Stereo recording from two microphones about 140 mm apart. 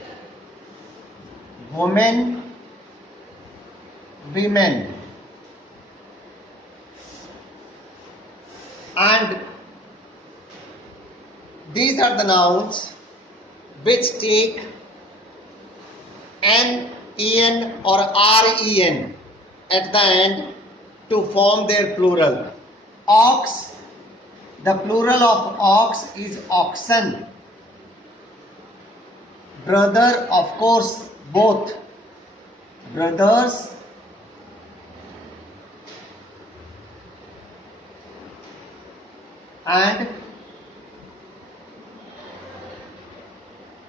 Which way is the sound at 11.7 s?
35° left (ahead or behind).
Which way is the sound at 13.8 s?
40° left (ahead or behind).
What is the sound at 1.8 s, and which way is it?
A man's voice, 10° left (ahead or behind).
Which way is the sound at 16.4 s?
40° left (ahead or behind).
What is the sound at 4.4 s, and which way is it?
A man's voice, 30° left (ahead or behind).